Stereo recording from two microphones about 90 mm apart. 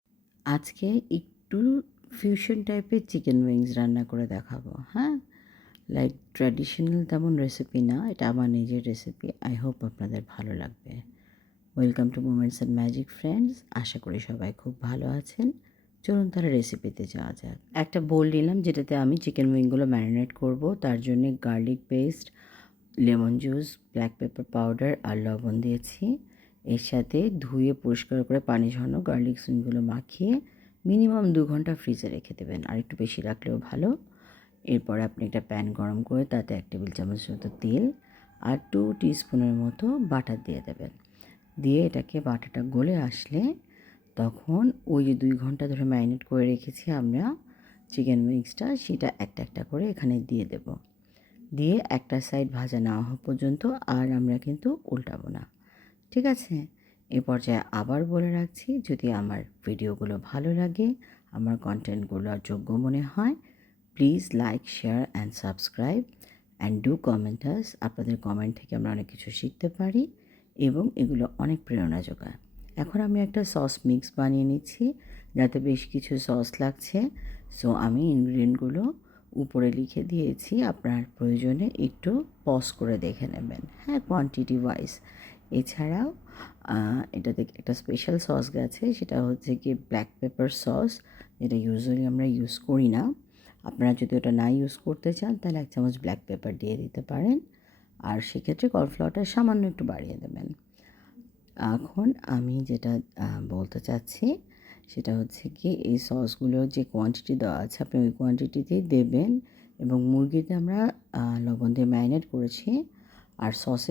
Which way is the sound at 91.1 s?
30° left (ahead or behind).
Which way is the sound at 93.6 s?
25° left (ahead or behind).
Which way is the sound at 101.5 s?
35° left (ahead or behind).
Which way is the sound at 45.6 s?
25° left (ahead or behind).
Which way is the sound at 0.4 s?
40° left (ahead or behind).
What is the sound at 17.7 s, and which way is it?
Speech, 20° left (ahead or behind).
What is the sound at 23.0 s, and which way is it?
Speech, 20° left (ahead or behind).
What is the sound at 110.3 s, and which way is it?
Speech, 35° left (ahead or behind).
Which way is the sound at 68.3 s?
30° left (ahead or behind).